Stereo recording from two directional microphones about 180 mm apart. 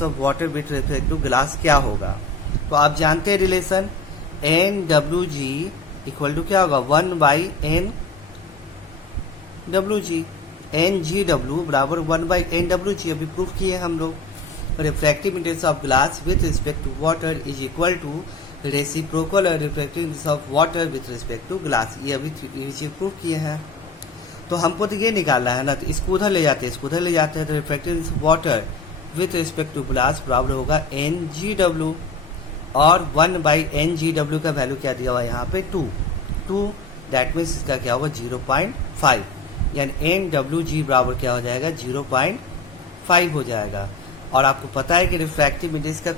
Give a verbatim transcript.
Of water with respect to glass क्या होगा। तो आप जानते हैं relation N W G equal to क्या होगा, one by N W G, N G W बराबर one by N W G, अभी प्रूफ किए हम लोग। Refractive index of glass with respect to water is equal to reciprocal refractive index of water with respect to glass, ये अभी ये चीज proof किए हैं। तो हमको तो ये निकालना है ना, तो इसको उधर ले जाते हैं, इसको उधर ले जाते हैं, तो refractive index of water with respect to glass बराबर होगा एन जी डब्ल्यू, और one by N G W का वैल्यू क्या दिया हुआ है यहाँ पे टू, टू दैट मीन्स इसका क्या होगा जीरो पॉइंट फाइव, यानी एन डब्ल्यू जी बराबर क्या हो जाएगा जीरो पॉइंट फाइव हो जाएगा। और आपको पता है कि रिफ्रैक्टिव इंडेक्स का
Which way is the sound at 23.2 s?
20° left (ahead or behind).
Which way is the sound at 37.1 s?
25° left (ahead or behind).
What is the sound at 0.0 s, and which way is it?
A man's voice, 10° left (ahead or behind).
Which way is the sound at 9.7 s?
25° left (ahead or behind).